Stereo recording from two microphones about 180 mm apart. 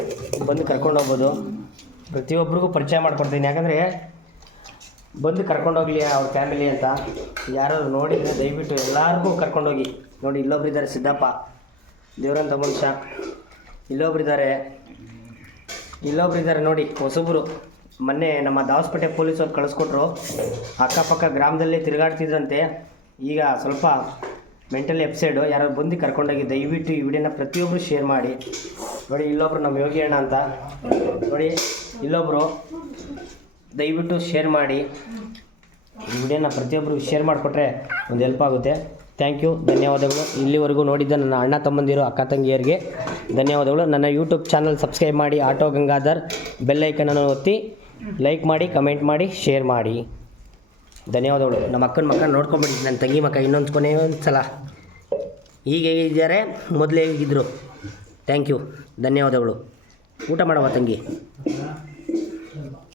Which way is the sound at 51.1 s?
50° left (ahead or behind).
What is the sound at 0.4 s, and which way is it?
Speech, 50° left (ahead or behind).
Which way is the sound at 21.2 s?
45° left (ahead or behind).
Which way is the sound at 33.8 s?
55° left (ahead or behind).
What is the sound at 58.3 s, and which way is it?
A man's voice, 70° left (ahead or behind).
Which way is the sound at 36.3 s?
45° left (ahead or behind).